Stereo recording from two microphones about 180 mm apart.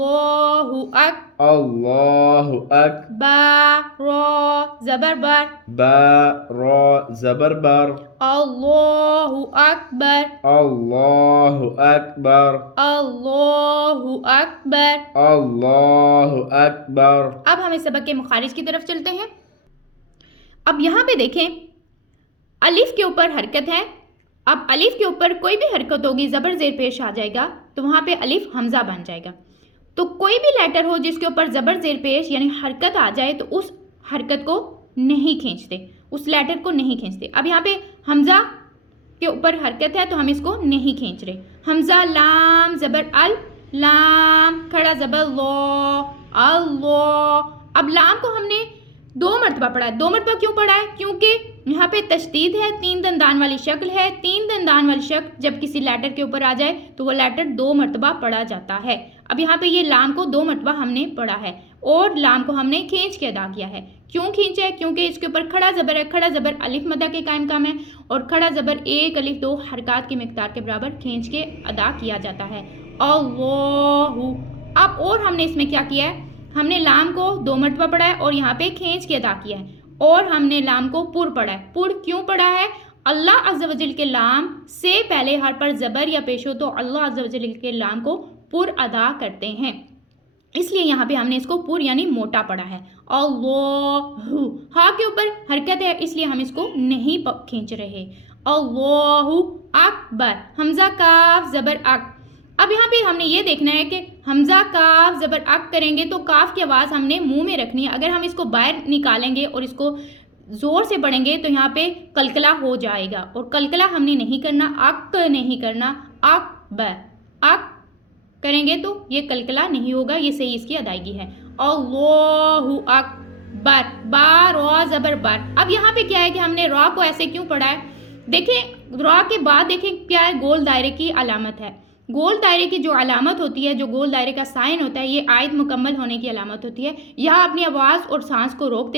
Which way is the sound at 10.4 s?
60° left (ahead or behind).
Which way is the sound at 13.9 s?
40° right (ahead or behind).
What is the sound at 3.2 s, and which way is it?
A woman's voice, 40° right (ahead or behind).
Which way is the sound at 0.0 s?
45° right (ahead or behind).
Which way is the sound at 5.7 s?
60° left (ahead or behind).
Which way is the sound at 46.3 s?
40° right (ahead or behind).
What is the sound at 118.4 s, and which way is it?
A woman's voice, 35° right (ahead or behind).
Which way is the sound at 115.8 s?
35° right (ahead or behind).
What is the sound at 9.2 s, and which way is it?
A woman's voice, 40° right (ahead or behind).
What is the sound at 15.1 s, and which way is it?
Speech, 60° left (ahead or behind).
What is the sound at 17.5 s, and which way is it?
A woman's voice, 40° right (ahead or behind).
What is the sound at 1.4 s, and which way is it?
Speech, 60° left (ahead or behind).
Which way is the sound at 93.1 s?
40° right (ahead or behind).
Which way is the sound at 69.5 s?
35° right (ahead or behind).